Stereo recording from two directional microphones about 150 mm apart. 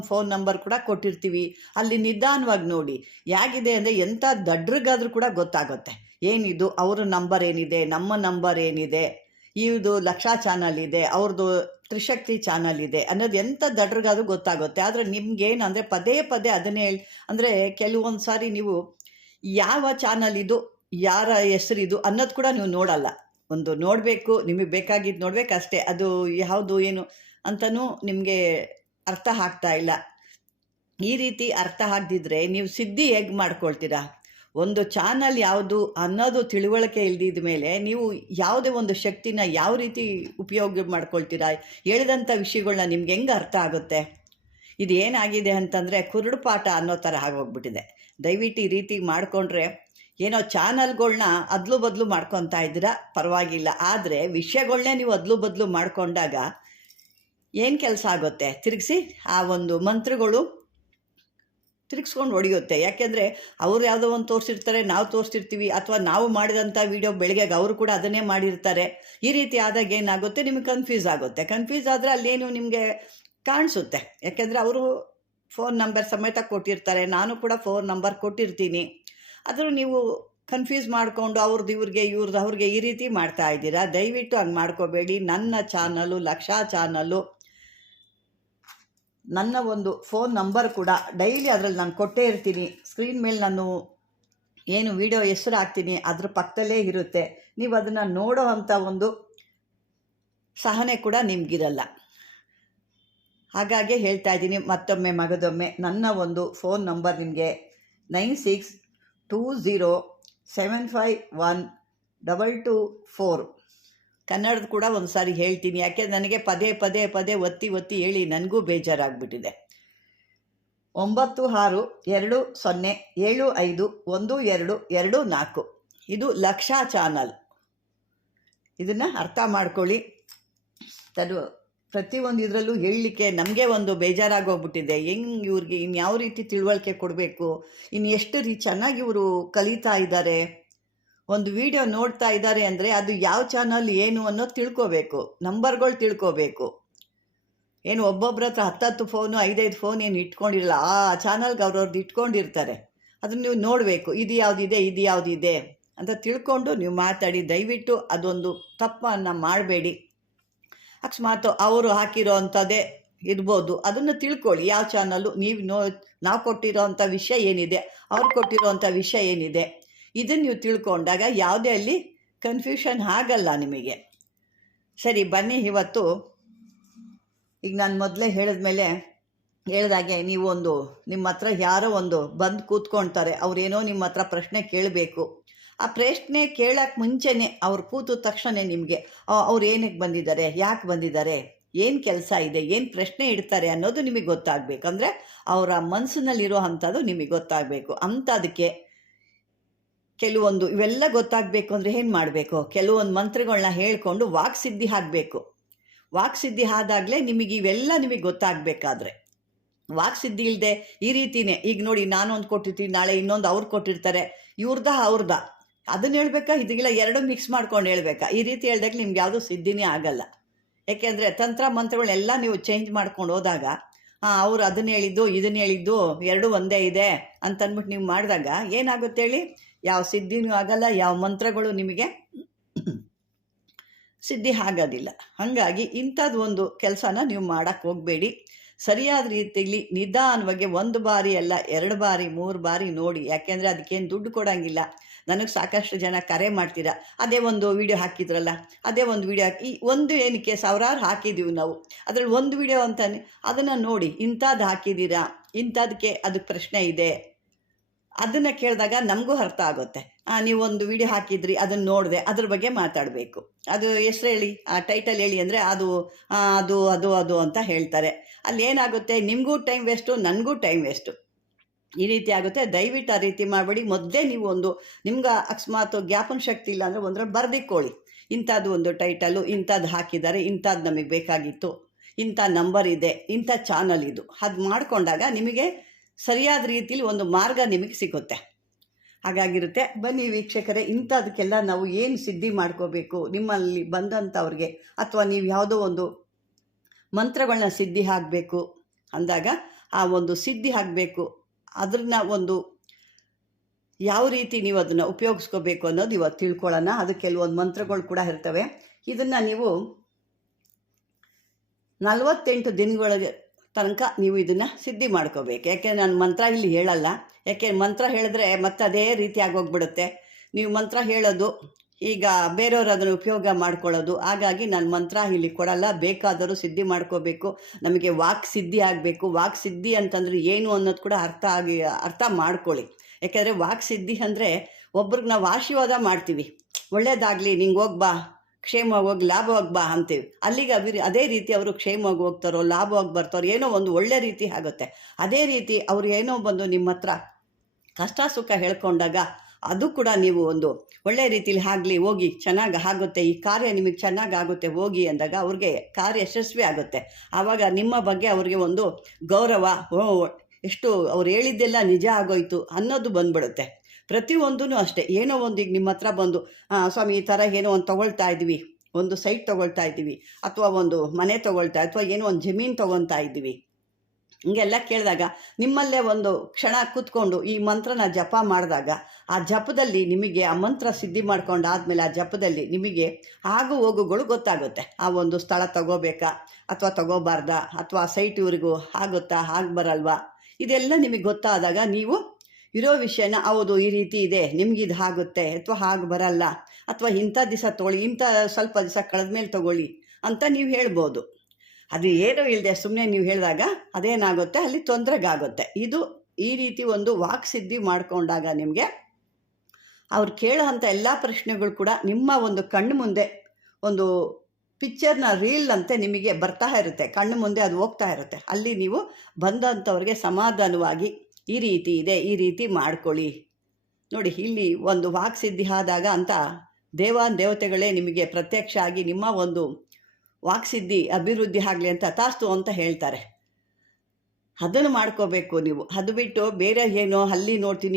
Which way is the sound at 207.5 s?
35° right (ahead or behind).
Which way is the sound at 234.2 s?
40° right (ahead or behind).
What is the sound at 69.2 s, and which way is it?
Speech, 40° right (ahead or behind).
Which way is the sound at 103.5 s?
35° right (ahead or behind).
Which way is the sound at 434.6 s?
35° right (ahead or behind).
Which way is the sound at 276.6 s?
30° right (ahead or behind).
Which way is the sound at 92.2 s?
25° right (ahead or behind).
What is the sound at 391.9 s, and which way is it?
Speech, 30° right (ahead or behind).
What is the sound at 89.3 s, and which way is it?
A man's voice, 25° right (ahead or behind).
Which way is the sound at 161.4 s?
35° right (ahead or behind).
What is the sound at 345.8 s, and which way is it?
Speech, 30° right (ahead or behind).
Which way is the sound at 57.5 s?
35° right (ahead or behind).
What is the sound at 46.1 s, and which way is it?
Speech, 35° right (ahead or behind).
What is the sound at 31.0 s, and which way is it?
Speech, 40° right (ahead or behind).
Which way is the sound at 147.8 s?
30° right (ahead or behind).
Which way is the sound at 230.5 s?
35° right (ahead or behind).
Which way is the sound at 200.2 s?
35° right (ahead or behind).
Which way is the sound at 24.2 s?
35° right (ahead or behind).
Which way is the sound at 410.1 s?
30° right (ahead or behind).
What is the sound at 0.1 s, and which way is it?
Speech, 30° right (ahead or behind).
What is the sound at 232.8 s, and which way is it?
Cough, 25° right (ahead or behind).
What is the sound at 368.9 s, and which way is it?
Speech, 30° right (ahead or behind).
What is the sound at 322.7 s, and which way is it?
A man's voice, 35° right (ahead or behind).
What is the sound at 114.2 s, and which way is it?
Speech, 35° right (ahead or behind).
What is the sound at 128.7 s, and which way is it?
Speech, 30° right (ahead or behind).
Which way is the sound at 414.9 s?
25° right (ahead or behind).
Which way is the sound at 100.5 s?
35° right (ahead or behind).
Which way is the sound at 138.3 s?
30° right (ahead or behind).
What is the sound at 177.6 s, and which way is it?
Speech, 20° right (ahead or behind).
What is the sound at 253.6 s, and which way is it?
Speech, 30° right (ahead or behind).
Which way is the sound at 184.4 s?
30° right (ahead or behind).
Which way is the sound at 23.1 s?
35° right (ahead or behind).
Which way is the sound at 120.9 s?
25° right (ahead or behind).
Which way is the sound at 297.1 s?
25° right (ahead or behind).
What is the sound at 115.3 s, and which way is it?
Speech, 35° right (ahead or behind).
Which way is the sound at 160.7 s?
35° right (ahead or behind).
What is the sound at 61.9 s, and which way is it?
Speech, 35° right (ahead or behind).